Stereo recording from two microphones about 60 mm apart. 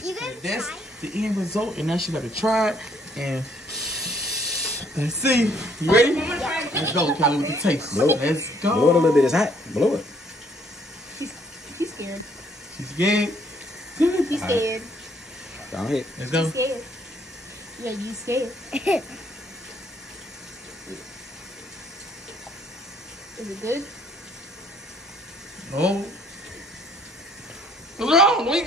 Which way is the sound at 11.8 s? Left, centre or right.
Right.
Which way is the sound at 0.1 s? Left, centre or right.
Centre.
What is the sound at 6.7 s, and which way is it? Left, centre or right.
Speech, right.